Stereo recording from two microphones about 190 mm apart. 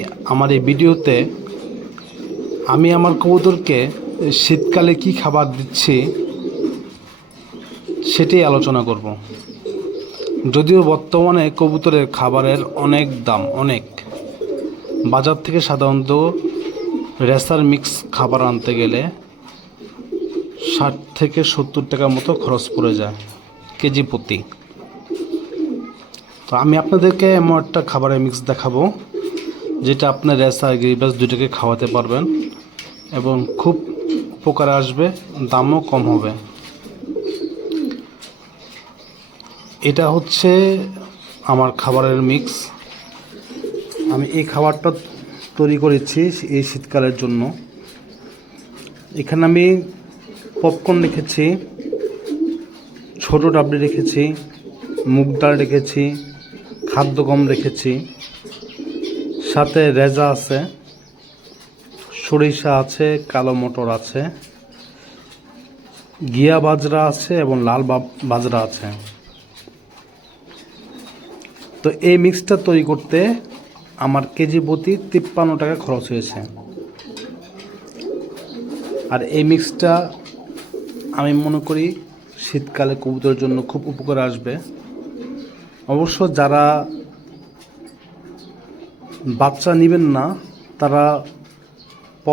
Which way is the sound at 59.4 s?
5° right (ahead or behind).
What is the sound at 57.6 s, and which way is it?
A man's voice, 5° right (ahead or behind).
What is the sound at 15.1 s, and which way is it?
Speech, 25° right (ahead or behind).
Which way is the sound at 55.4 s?
5° right (ahead or behind).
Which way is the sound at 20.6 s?
30° right (ahead or behind).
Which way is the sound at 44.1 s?
20° right (ahead or behind).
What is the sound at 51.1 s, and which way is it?
A man's voice, 10° right (ahead or behind).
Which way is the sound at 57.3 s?
5° left (ahead or behind).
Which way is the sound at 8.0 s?
25° right (ahead or behind).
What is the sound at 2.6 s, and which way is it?
Speech, 25° right (ahead or behind).